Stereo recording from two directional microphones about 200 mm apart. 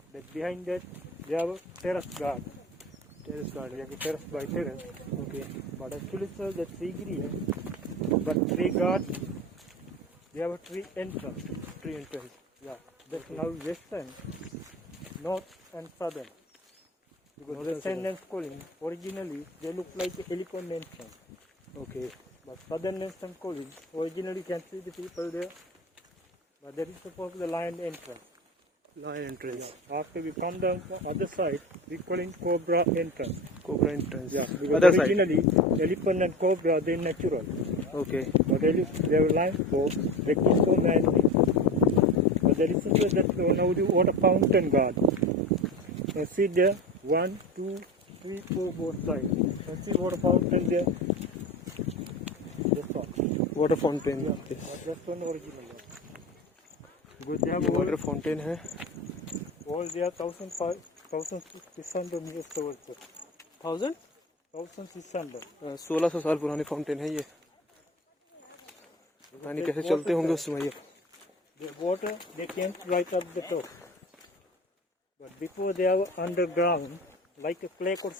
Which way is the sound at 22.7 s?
20° left (ahead or behind).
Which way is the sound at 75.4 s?
40° left (ahead or behind).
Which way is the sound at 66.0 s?
5° left (ahead or behind).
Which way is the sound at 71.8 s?
35° left (ahead or behind).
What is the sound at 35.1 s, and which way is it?
Speech, 50° right (ahead or behind).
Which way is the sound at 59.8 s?
35° left (ahead or behind).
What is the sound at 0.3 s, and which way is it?
Speech, centre (ahead or behind).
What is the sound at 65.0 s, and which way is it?
Speech, 35° left (ahead or behind).